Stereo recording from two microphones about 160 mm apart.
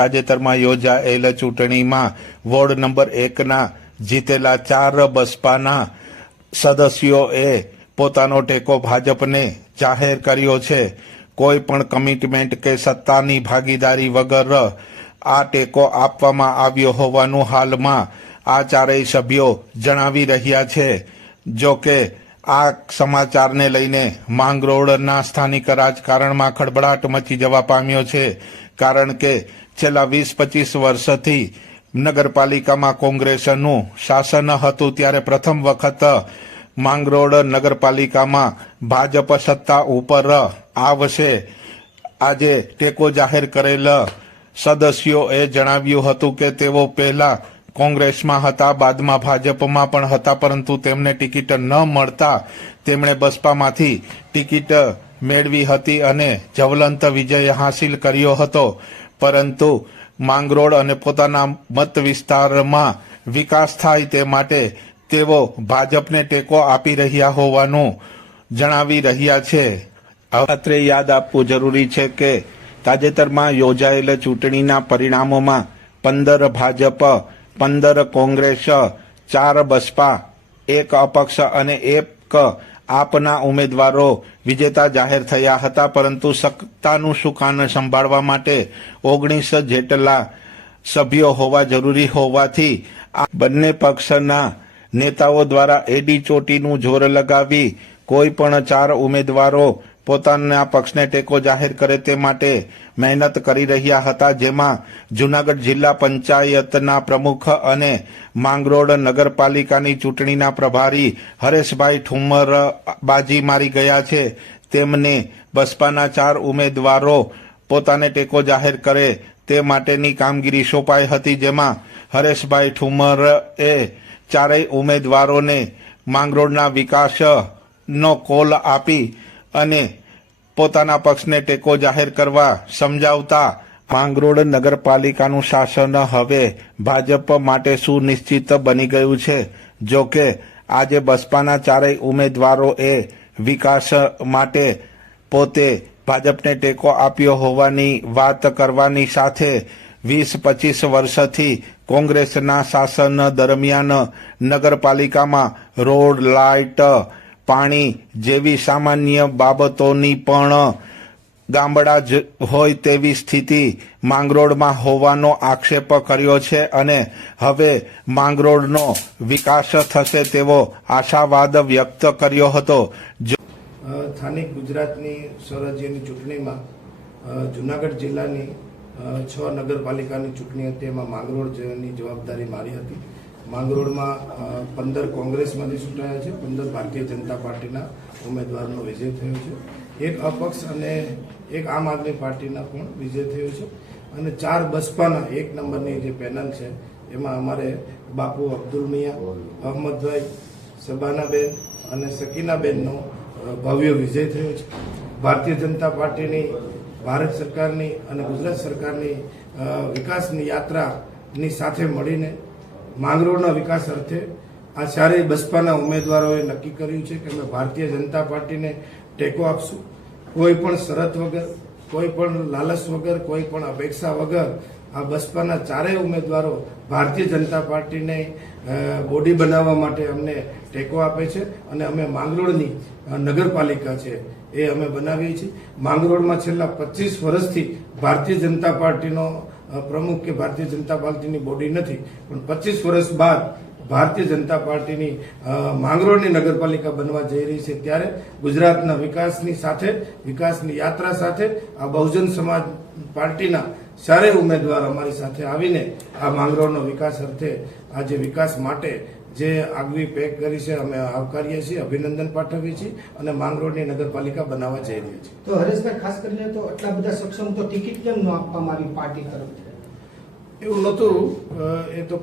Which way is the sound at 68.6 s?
20° left (ahead or behind).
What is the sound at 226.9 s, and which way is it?
A man's voice, centre (ahead or behind).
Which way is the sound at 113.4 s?
25° left (ahead or behind).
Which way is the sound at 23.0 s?
20° left (ahead or behind).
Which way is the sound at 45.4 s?
20° left (ahead or behind).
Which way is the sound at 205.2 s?
Centre (ahead or behind).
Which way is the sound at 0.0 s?
25° left (ahead or behind).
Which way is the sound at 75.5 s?
25° left (ahead or behind).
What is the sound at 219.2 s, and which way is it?
A man's voice, centre (ahead or behind).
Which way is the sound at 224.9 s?
Centre (ahead or behind).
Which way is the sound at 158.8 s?
20° left (ahead or behind).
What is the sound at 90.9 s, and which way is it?
A man's voice, 25° left (ahead or behind).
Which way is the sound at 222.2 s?
Centre (ahead or behind).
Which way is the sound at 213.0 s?
Centre (ahead or behind).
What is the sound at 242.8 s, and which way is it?
A man's voice, centre (ahead or behind).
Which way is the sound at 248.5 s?
Centre (ahead or behind).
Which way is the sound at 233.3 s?
Centre (ahead or behind).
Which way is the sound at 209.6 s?
Centre (ahead or behind).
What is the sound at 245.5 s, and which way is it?
A man's voice, centre (ahead or behind).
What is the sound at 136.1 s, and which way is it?
A man's voice, 20° left (ahead or behind).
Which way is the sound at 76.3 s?
25° left (ahead or behind).